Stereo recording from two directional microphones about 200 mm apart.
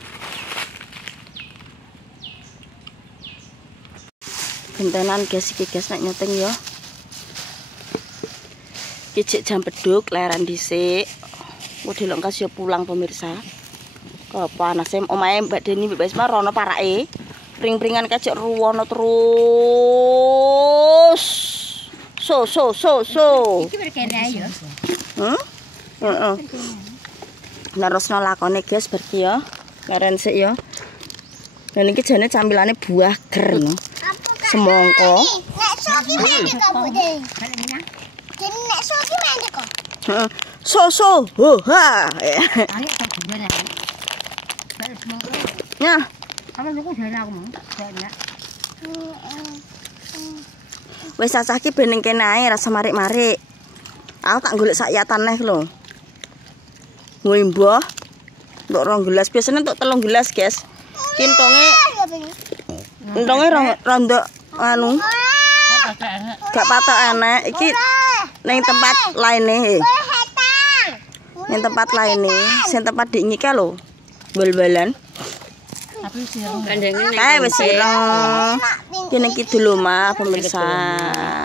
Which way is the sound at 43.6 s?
30° left (ahead or behind).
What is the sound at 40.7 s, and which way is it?
Speech, 25° left (ahead or behind).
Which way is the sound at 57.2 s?
20° left (ahead or behind).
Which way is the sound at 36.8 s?
35° left (ahead or behind).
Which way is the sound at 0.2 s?
5° left (ahead or behind).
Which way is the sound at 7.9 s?
60° left (ahead or behind).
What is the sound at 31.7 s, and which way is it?
A child's voice, 50° left (ahead or behind).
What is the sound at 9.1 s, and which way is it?
Speech, 5° left (ahead or behind).